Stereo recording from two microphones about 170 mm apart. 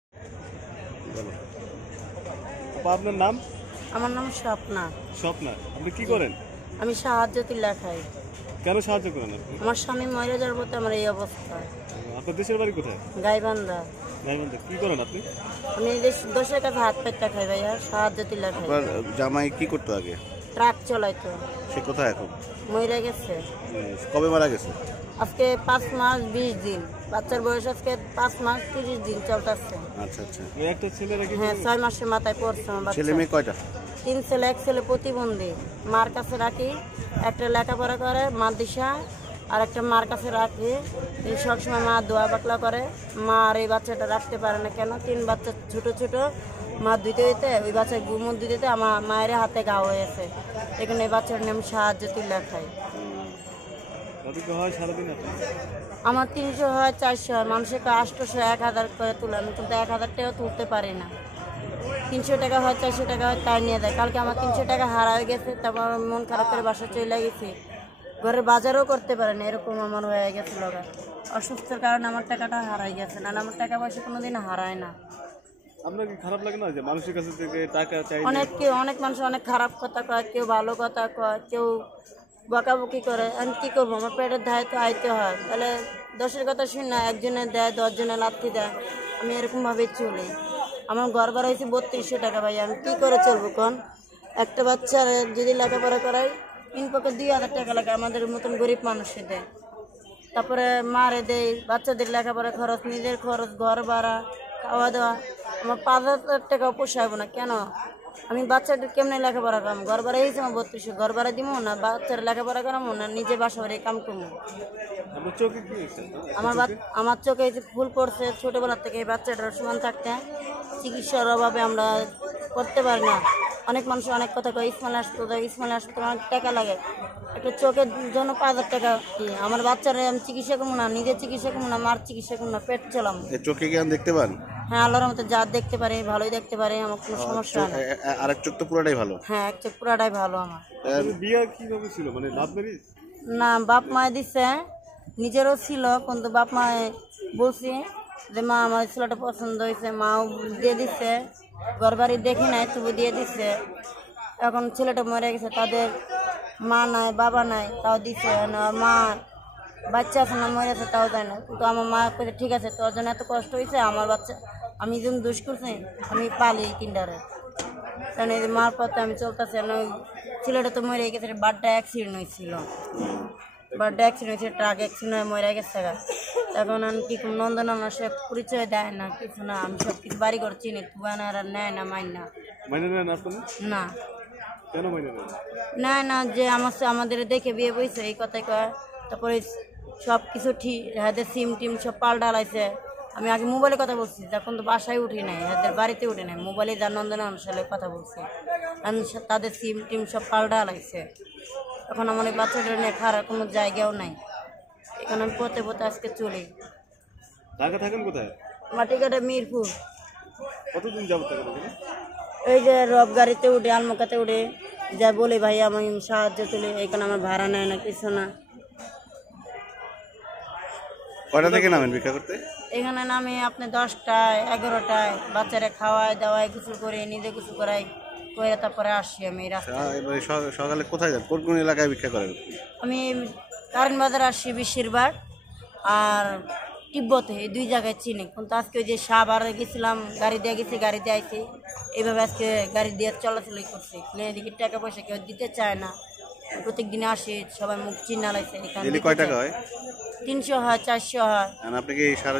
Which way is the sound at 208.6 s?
10° right (ahead or behind).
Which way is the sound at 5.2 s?
50° right (ahead or behind).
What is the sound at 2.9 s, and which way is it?
Speech, 45° right (ahead or behind).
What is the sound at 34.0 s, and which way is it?
Speech, 10° right (ahead or behind).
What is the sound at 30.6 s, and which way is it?
Speech, 50° right (ahead or behind).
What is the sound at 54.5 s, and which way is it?
A man's voice, 60° right (ahead or behind).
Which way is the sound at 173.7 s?
10° right (ahead or behind).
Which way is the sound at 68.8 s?
15° right (ahead or behind).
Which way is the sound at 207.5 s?
65° right (ahead or behind).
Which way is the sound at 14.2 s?
45° right (ahead or behind).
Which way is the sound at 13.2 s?
10° right (ahead or behind).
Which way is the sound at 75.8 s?
75° right (ahead or behind).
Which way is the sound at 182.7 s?
70° right (ahead or behind).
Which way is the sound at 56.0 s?
10° right (ahead or behind).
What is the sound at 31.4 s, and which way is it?
Speech, 10° right (ahead or behind).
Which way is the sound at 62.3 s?
5° right (ahead or behind).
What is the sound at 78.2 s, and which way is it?
A woman's voice, 5° right (ahead or behind).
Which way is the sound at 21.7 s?
Centre (ahead or behind).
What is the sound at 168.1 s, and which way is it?
Speech, 10° right (ahead or behind).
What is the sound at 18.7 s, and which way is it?
Speech, 5° left (ahead or behind).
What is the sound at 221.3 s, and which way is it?
A woman's voice, 5° right (ahead or behind).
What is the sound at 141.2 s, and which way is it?
A man's voice, 60° right (ahead or behind).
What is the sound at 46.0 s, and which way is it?
Speech, 10° right (ahead or behind).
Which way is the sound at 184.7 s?
65° right (ahead or behind).